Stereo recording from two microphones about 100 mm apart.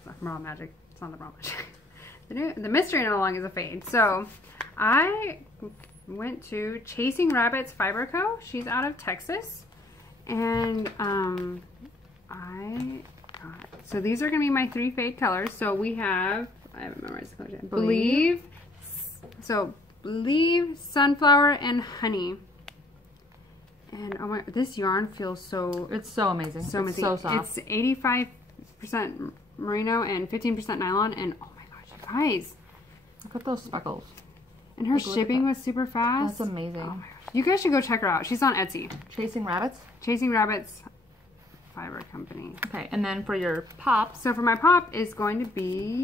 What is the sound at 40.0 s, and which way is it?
Speech, 30° left (ahead or behind).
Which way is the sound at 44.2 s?
30° left (ahead or behind).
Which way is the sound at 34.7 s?
45° left (ahead or behind).